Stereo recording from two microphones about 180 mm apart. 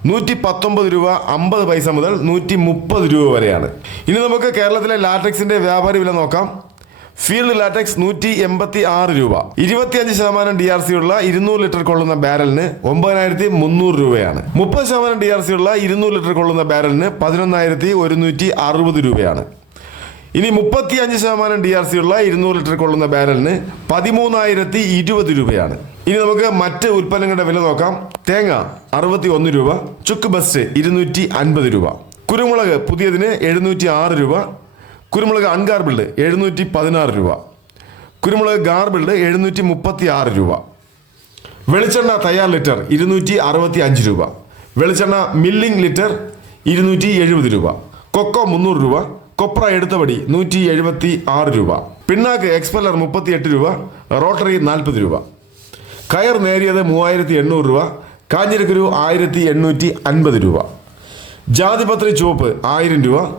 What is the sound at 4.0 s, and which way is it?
A man's voice, 45° right (ahead or behind).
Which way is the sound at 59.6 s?
15° right (ahead or behind).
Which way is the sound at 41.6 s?
40° right (ahead or behind).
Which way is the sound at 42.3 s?
35° right (ahead or behind).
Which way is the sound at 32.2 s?
50° right (ahead or behind).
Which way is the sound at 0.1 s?
60° right (ahead or behind).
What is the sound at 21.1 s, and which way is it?
A man's voice, 55° right (ahead or behind).